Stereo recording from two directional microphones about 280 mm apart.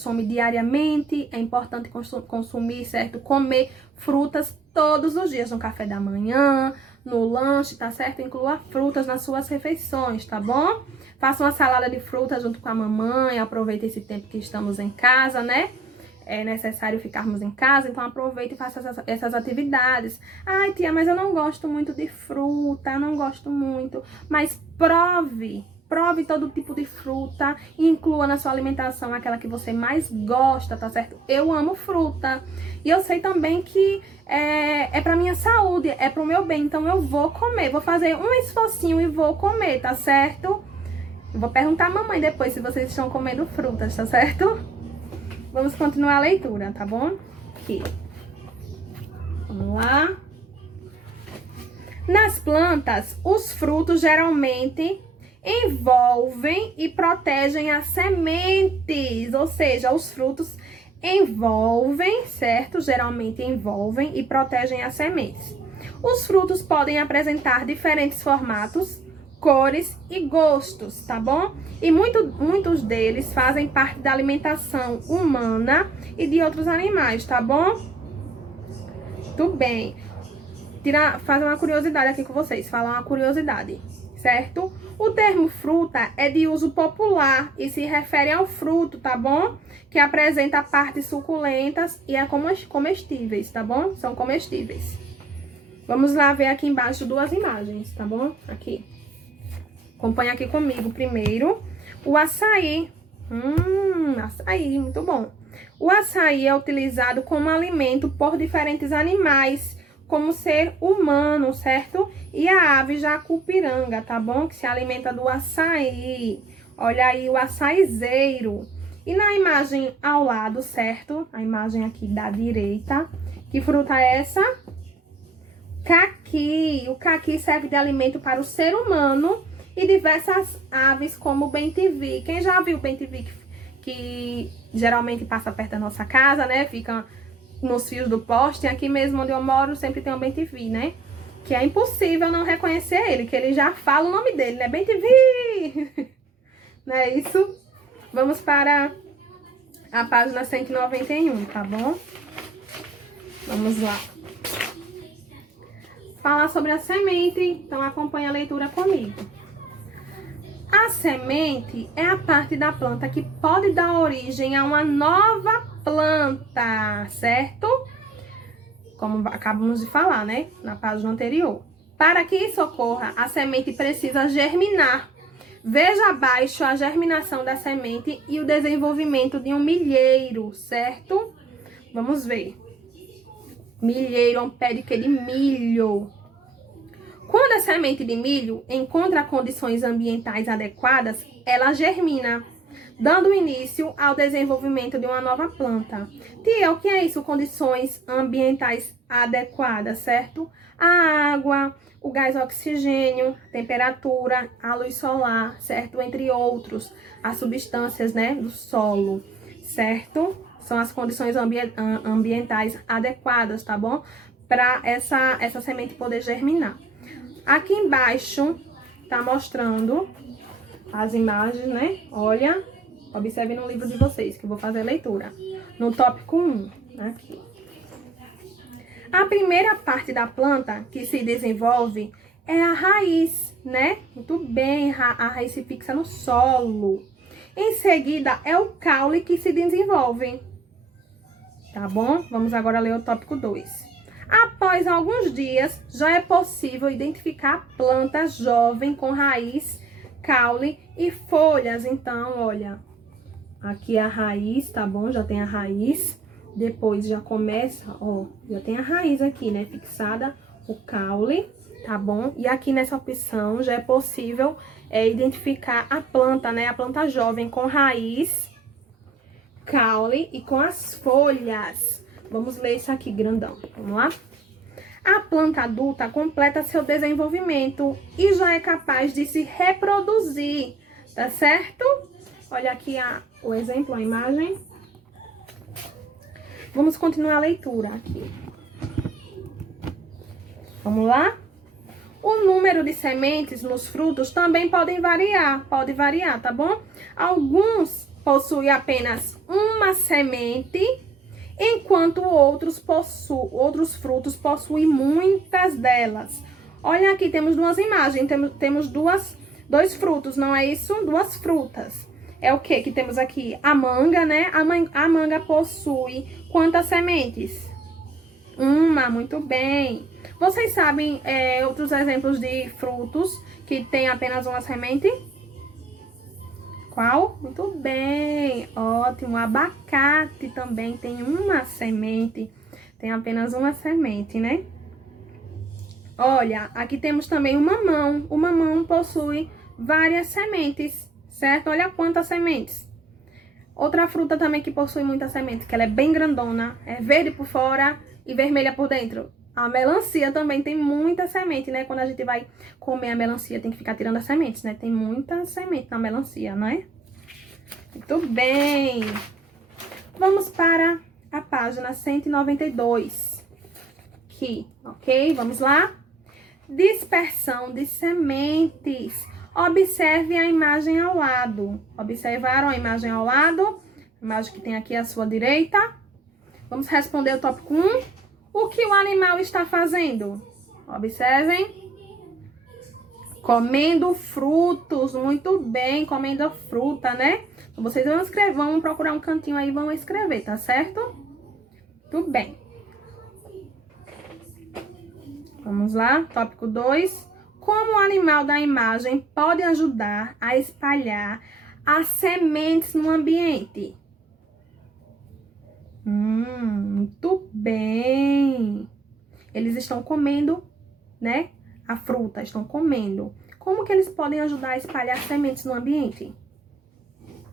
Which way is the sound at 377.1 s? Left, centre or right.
Centre.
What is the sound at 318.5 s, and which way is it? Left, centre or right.
A woman's voice, centre.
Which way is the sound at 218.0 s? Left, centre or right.
Centre.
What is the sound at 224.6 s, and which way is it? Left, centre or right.
Speech, centre.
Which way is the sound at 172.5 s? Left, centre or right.
Centre.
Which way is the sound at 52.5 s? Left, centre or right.
Centre.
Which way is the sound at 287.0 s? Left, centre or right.
Centre.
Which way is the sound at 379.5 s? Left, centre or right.
Centre.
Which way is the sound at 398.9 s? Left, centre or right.
Centre.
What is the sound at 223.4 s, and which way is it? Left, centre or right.
A man's voice, left.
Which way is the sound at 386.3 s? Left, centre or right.
Centre.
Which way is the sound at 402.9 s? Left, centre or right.
Centre.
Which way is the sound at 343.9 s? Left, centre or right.
Centre.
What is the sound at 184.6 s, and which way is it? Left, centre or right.
A woman's voice, centre.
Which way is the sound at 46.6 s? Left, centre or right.
Centre.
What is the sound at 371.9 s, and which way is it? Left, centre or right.
Speech, centre.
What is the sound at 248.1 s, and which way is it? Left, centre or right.
Speech, centre.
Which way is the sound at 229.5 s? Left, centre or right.
Centre.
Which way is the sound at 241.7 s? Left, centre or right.
Centre.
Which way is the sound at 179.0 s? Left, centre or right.
Centre.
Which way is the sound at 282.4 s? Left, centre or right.
Centre.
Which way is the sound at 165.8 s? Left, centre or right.
Centre.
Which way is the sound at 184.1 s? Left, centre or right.
Centre.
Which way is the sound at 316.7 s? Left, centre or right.
Centre.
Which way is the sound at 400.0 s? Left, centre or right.
Centre.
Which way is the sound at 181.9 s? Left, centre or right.
Centre.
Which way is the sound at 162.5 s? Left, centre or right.
Centre.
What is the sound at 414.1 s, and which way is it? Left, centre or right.
A woman's voice, centre.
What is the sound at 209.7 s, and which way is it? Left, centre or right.
A woman's voice, centre.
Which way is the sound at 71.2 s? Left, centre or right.
Centre.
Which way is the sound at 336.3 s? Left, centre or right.
Centre.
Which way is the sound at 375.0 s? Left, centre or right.
Centre.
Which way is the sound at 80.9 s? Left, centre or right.
Centre.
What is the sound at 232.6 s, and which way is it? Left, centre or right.
Speech, centre.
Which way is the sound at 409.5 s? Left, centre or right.
Centre.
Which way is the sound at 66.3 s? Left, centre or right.
Centre.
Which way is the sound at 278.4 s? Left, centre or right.
Centre.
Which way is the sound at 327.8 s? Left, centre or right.
Centre.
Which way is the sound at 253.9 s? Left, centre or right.
Left.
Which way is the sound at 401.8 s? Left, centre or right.
Centre.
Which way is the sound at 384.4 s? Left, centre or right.
Centre.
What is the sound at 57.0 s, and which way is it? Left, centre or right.
A child's voice, centre.